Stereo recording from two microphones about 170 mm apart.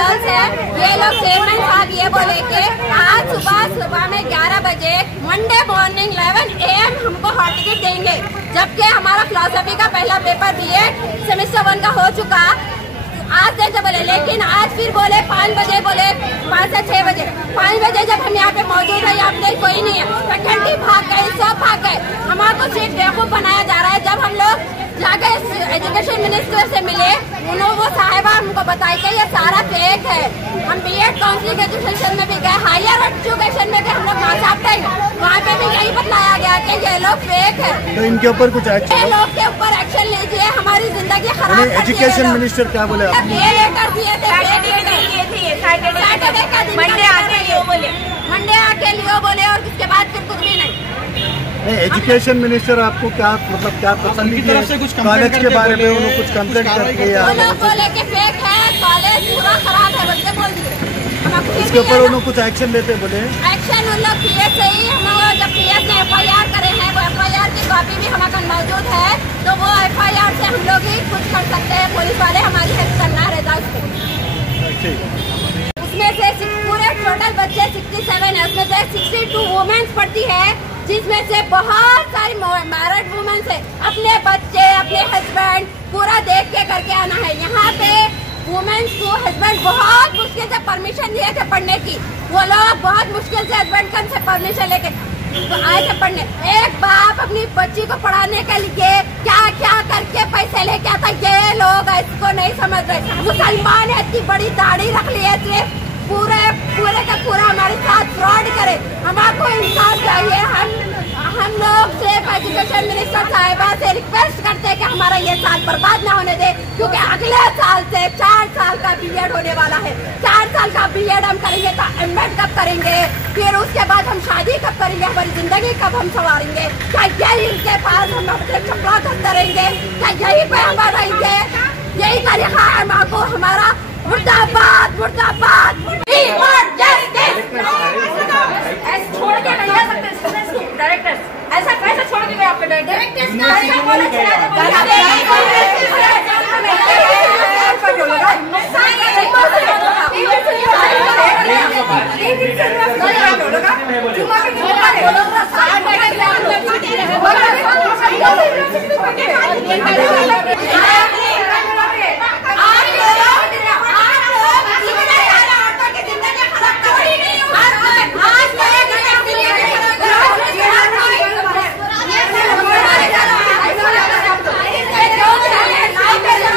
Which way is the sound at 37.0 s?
20° left (ahead or behind).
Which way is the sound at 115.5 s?
15° left (ahead or behind).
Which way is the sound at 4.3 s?
20° left (ahead or behind).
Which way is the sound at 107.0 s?
20° left (ahead or behind).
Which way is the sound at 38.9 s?
30° left (ahead or behind).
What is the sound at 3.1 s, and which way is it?
Vehicle, 20° left (ahead or behind).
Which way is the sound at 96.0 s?
20° left (ahead or behind).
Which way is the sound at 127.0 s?
20° left (ahead or behind).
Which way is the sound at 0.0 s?
30° left (ahead or behind).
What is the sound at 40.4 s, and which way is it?
Speech, 25° left (ahead or behind).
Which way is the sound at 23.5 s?
25° left (ahead or behind).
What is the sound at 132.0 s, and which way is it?
Speech, 20° left (ahead or behind).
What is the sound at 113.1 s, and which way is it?
Speech, 20° left (ahead or behind).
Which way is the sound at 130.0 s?
20° left (ahead or behind).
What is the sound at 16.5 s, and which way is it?
A woman's voice, 20° left (ahead or behind).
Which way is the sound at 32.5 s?
25° left (ahead or behind).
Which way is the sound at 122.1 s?
15° left (ahead or behind).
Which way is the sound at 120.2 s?
15° left (ahead or behind).